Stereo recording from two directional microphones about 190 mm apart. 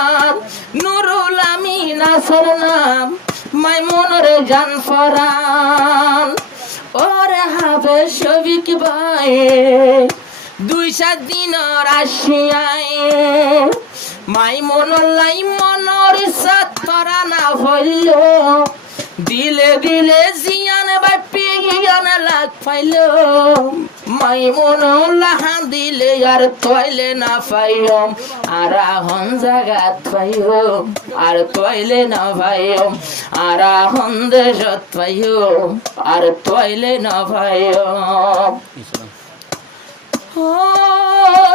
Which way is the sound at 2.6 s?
50° left (ahead or behind).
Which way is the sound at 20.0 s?
55° left (ahead or behind).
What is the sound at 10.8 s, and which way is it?
Speech, 55° left (ahead or behind).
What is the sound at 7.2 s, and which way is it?
Speech, 50° left (ahead or behind).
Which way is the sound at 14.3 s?
55° left (ahead or behind).